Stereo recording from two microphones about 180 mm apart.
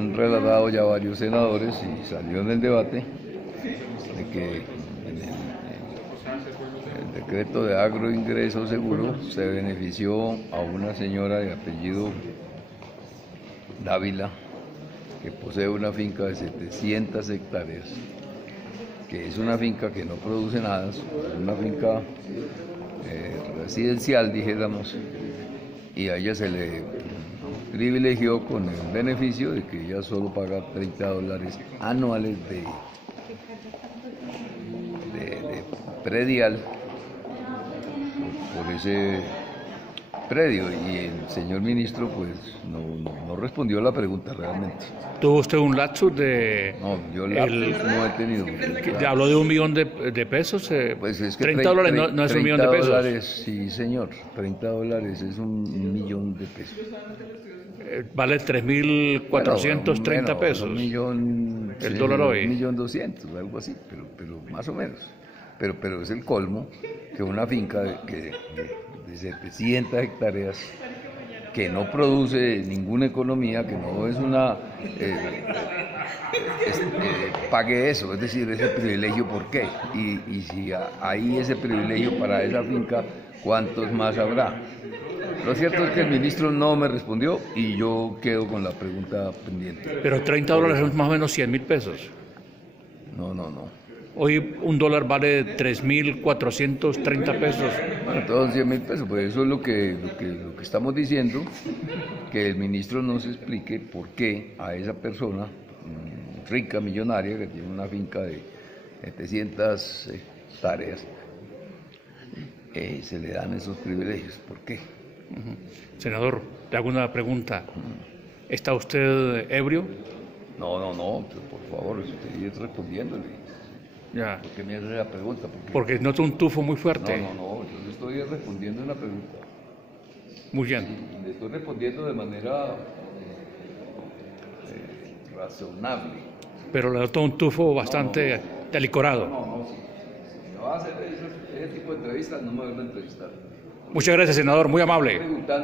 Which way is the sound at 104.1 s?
10° left (ahead or behind).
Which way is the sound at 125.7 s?
5° right (ahead or behind).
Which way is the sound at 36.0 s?
10° left (ahead or behind).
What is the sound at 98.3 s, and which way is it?
A man's voice, 20° left (ahead or behind).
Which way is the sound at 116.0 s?
5° right (ahead or behind).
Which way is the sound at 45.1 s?
5° right (ahead or behind).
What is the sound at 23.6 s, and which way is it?
Speech, 15° left (ahead or behind).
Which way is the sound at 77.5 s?
15° left (ahead or behind).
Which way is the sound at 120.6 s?
10° left (ahead or behind).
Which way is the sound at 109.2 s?
15° left (ahead or behind).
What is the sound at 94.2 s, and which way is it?
A man's voice, 5° right (ahead or behind).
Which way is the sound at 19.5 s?
5° left (ahead or behind).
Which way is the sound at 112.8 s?
10° left (ahead or behind).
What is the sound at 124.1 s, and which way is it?
Speech, 10° right (ahead or behind).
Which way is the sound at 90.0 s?
5° right (ahead or behind).